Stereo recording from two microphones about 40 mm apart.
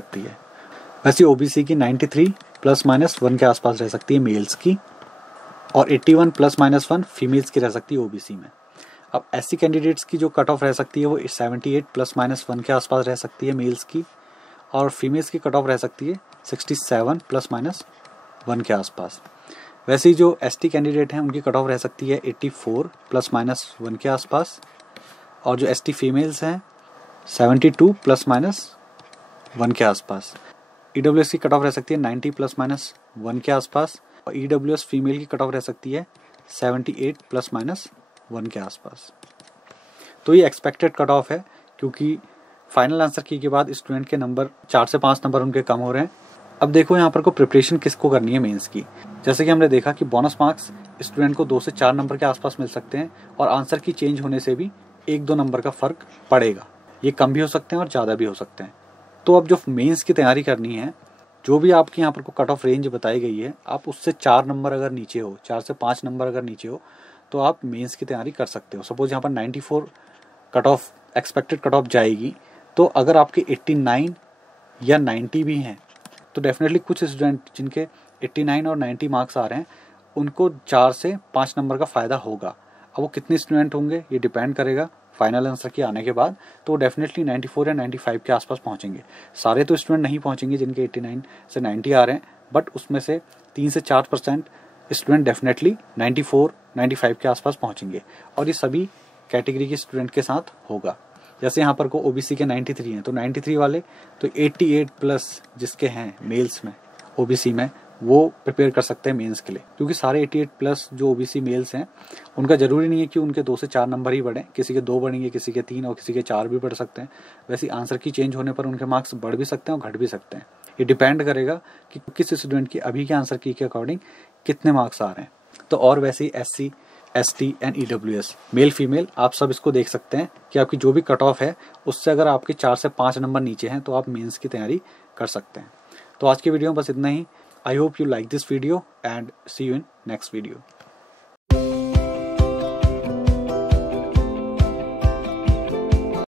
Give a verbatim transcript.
सकती है। वैसे ओबीसी की तिरानवे प्लस माइनस वन के आसपास रह सकती है मेल्स की, और इक्यासी प्लस माइनस वन फीमेल्स की रह सकती है ओबीसी में। अब एससी कैंडिडेट्स की जो कट ऑफ रह सकती है वो अठहत्तर प्लस माइनस वन के आसपास रह सकती है मेल्स की, और फीमेल्स की कट ऑफ रह सकती है सड़सठ प्लस माइनस वन के आसपास। वैसे ही जो एसटी कैंडिडेट हैं उनकी कट ऑफ रह सकती है चौरासी प्लस माइनस वन के आसपास, और जो एसटी फीमेल्स हैं बहत्तर प्लस माइनस वन के आसपास। ईडब्ल्यूएस की कट ऑफ रह सकती है नब्बे प्लस माइनस वन के आसपास, और ईडब्ल्यूएस फीमेल की कट ऑफ रह सकती है अठहत्तर प्लस माइनस वन के आसपास। तो ये एक्सपेक्टेड कट ऑफ है, क्योंकि फाइनल आंसर की के बाद स्टूडेंट के नंबर चार से पाँच नंबर उनके कम हो रहे हैं। अब देखो यहाँ पर को प्रिपरेशन किसको करनी है मेंस की। जैसे कि हमने देखा कि बोनस मार्क्स स्टूडेंट को दो से चार नंबर के आसपास मिल सकते हैं, और आंसर की चेंज होने से भी एक दो नंबर का फर्क पड़ेगा। ये कम भी हो सकते हैं और ज़्यादा भी हो सकते हैं। तो अब जो मेंस की तैयारी करनी है, जो भी आपकी यहाँ पर को कट ऑफ रेंज बताई गई है, आप उससे चार नंबर अगर नीचे हो, चार से पाँच नंबर अगर नीचे हो, तो आप मेंस की तैयारी कर सकते हो। सपोज यहाँ पर चौरानवे cut off expected cut off जाएगी, तो अगर आपके नवासी या नब्बे भी हैं, तो डेफिनेटली कुछ स्टूडेंट जिनके नवासी और नब्बे मार्क्स आ रहे हैं उनको चार से पाँच नंबर का फ़ायदा होगा। अब वो कितने स्टूडेंट होंगे ये डिपेंड करेगा फाइनल आंसर के आने के बाद, तो वो डेफिनेटली चौरानवे या पचानवे के आसपास पहुंचेंगे। सारे तो स्टूडेंट नहीं पहुंचेंगे जिनके नवासी से नब्बे आ रहे हैं, बट उसमें से तीन से चार परसेंट स्टूडेंट डेफिनेटली चौरानवे पचानवे के आसपास पहुंचेंगे, और ये सभी कैटेगरी के स्टूडेंट के साथ होगा। जैसे यहाँ पर को ओबीसी के तिरानवे हैं, तो तिरानवे वाले तो अट्ठासी प्लस जिसके हैं मेल्स में ओबीसी में, वो प्रिपेयर कर सकते हैं मेंस के लिए, क्योंकि सारे अट्ठासी प्लस जो ओबीसी मेल्स हैं उनका जरूरी नहीं है कि उनके दो से चार नंबर ही बढ़े, किसी के दो बढ़ेंगे, किसी के तीन और किसी के चार भी बढ़ सकते हैं। वैसे आंसर की चेंज होने पर उनके मार्क्स बढ़ भी सकते हैं और घट भी सकते हैं। ये डिपेंड करेगा कि किस स्टूडेंट की अभी के आंसर की के अकॉर्डिंग कितने मार्क्स आ रहे हैं। तो और वैसे ही S C S T and E W S male female आप सब इसको देख सकते हैं कि आपकी जो भी कट ऑफ है उससे अगर आपके चार से पाँच नंबर नीचे हैं तो आप मेंस की तैयारी कर सकते हैं। तो आज की वीडियो में बस इतना ही। I hope you like this video and see you in next video.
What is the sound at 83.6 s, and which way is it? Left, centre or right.
Speech, right.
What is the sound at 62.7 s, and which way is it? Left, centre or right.
Speech, centre.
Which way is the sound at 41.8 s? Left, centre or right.
Right.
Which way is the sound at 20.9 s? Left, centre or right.
Centre.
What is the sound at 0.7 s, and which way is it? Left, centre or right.
Speech, centre.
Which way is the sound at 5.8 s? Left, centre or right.
Centre.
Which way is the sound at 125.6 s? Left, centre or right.
Centre.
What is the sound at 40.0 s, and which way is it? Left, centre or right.
Speech, right.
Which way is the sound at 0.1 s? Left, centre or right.
Right.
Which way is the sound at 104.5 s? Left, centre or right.
Right.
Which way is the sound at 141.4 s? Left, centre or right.
Centre.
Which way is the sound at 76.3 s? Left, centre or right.
Right.